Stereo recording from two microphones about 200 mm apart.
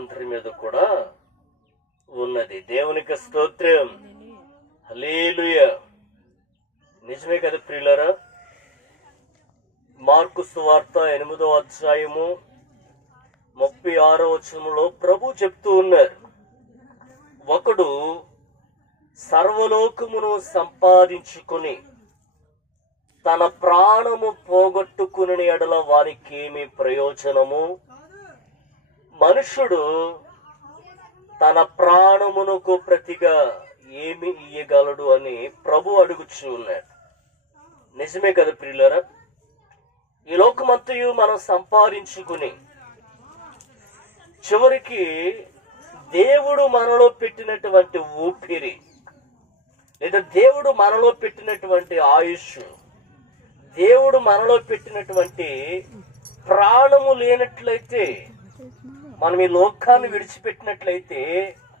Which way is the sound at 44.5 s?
40° left (ahead or behind).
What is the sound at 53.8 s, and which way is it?
A man's voice, 45° left (ahead or behind).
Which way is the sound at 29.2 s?
40° left (ahead or behind).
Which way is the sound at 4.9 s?
40° left (ahead or behind).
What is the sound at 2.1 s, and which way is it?
Speech, 40° left (ahead or behind).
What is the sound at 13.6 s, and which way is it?
Speech, 40° left (ahead or behind).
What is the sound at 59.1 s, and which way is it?
A man's voice, 35° left (ahead or behind).